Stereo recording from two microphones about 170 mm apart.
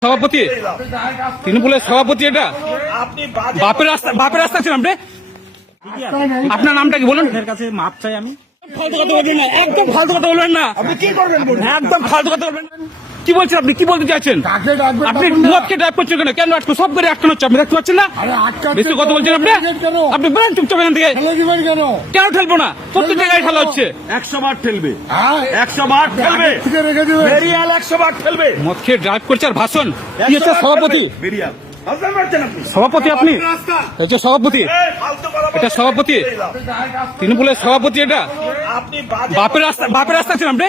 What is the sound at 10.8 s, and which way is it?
Speech, 50° right (ahead or behind).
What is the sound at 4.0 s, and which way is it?
A man's voice, 15° left (ahead or behind).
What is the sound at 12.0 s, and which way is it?
Speech, 5° right (ahead or behind).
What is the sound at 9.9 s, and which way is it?
Speech, 20° right (ahead or behind).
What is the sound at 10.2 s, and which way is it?
Speech, 5° right (ahead or behind).